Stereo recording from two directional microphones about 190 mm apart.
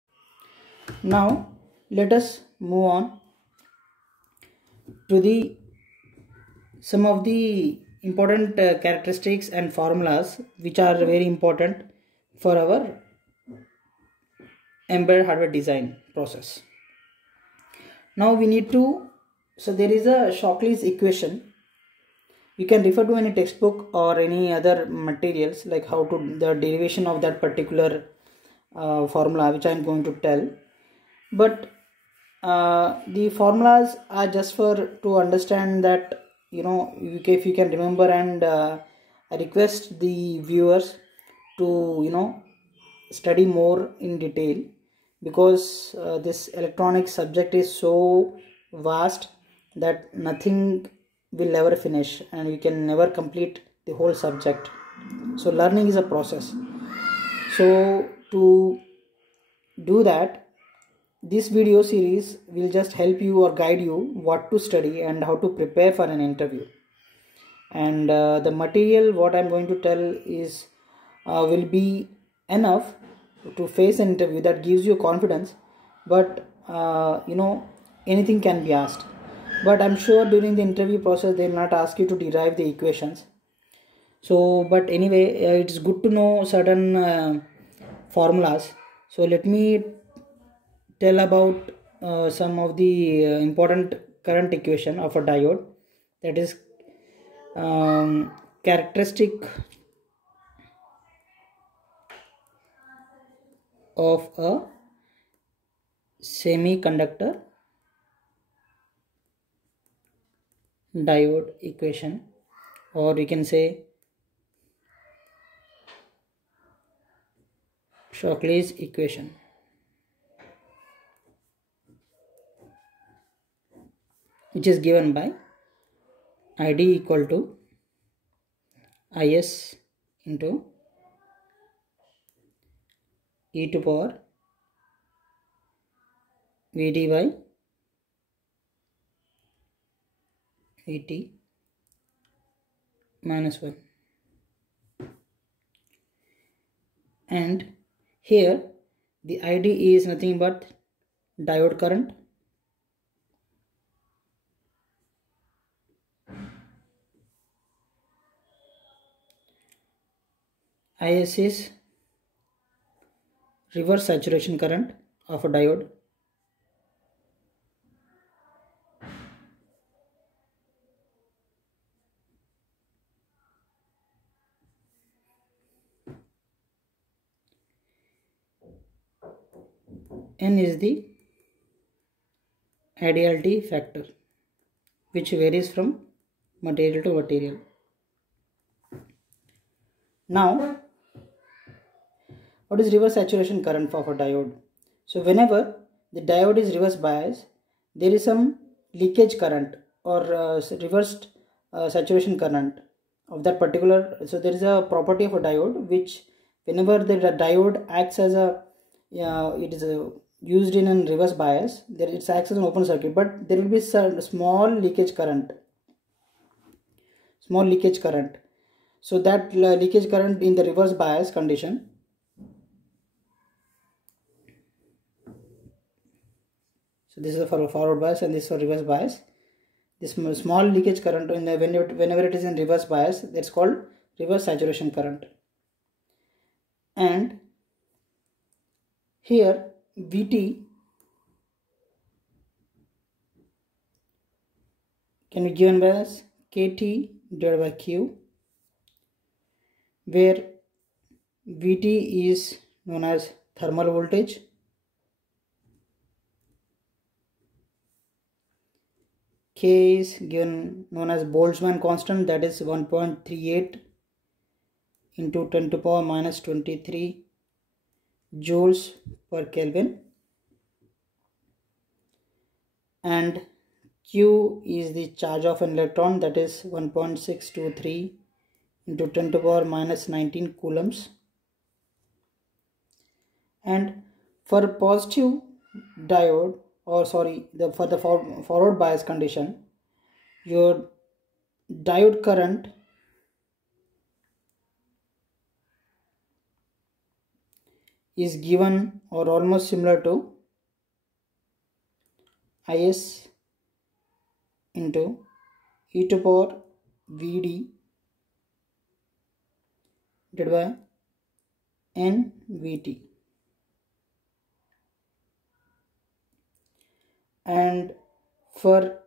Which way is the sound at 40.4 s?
20° right (ahead or behind).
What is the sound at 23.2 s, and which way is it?
Speech, 25° right (ahead or behind).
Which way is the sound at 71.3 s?
25° right (ahead or behind).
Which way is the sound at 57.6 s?
25° right (ahead or behind).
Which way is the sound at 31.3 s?
20° right (ahead or behind).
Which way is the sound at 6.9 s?
45° right (ahead or behind).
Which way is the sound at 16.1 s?
55° right (ahead or behind).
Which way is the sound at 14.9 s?
40° right (ahead or behind).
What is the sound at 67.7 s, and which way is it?
Speech, 25° right (ahead or behind).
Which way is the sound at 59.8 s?
25° right (ahead or behind).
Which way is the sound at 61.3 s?
25° right (ahead or behind).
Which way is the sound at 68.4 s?
25° right (ahead or behind).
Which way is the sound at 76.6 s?
25° right (ahead or behind).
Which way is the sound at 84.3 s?
40° right (ahead or behind).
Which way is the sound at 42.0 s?
35° right (ahead or behind).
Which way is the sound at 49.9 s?
35° right (ahead or behind).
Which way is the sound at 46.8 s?
30° right (ahead or behind).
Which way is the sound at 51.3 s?
20° right (ahead or behind).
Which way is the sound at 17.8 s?
45° right (ahead or behind).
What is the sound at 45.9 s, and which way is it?
Speech, 20° right (ahead or behind).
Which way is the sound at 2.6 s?
20° right (ahead or behind).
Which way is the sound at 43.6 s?
25° right (ahead or behind).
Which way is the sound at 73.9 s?
25° right (ahead or behind).